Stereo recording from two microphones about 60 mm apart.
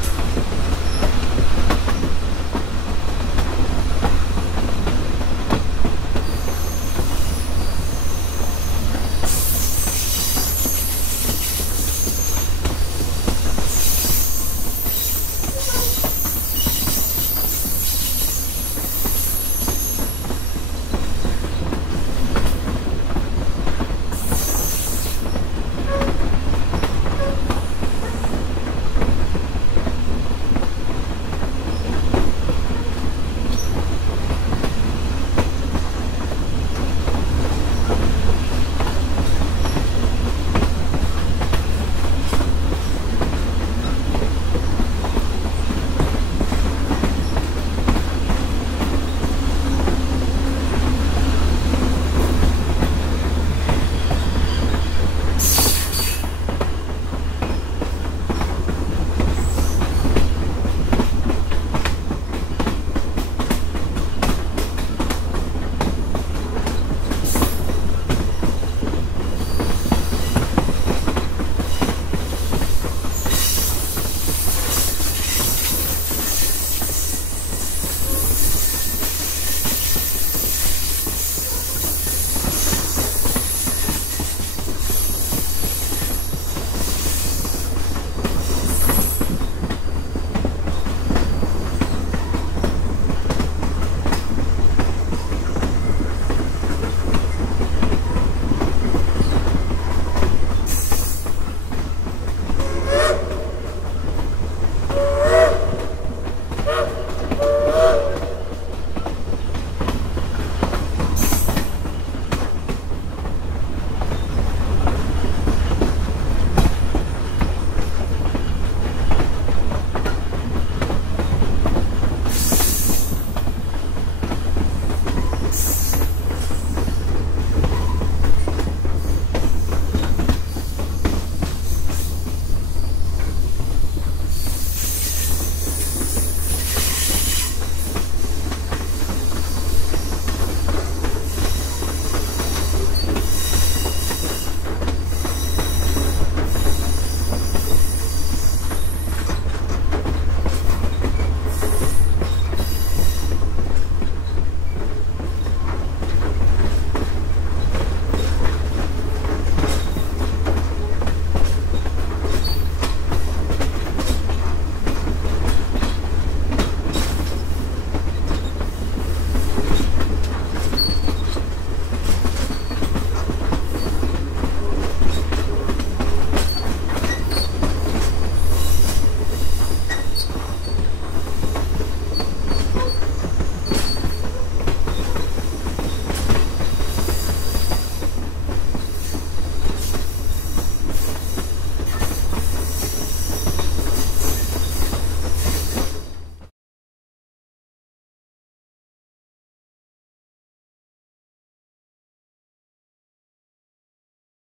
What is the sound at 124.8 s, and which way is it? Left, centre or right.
Train, left.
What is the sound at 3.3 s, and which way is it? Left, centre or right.
Train, centre.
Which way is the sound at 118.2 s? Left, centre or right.
Left.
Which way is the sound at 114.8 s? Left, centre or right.
Centre.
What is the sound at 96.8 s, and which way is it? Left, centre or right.
Train, left.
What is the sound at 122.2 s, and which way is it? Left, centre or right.
Railroad car, left.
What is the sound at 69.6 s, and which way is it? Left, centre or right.
Train, left.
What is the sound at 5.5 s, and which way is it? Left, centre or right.
Train, left.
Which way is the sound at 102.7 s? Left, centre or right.
Left.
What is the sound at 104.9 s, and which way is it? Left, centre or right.
Train, left.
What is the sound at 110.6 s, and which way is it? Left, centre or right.
Train, centre.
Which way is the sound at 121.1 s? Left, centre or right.
Left.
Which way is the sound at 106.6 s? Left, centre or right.
Left.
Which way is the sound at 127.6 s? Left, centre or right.
Left.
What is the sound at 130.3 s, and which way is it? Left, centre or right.
Train, left.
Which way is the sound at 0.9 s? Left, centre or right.
Centre.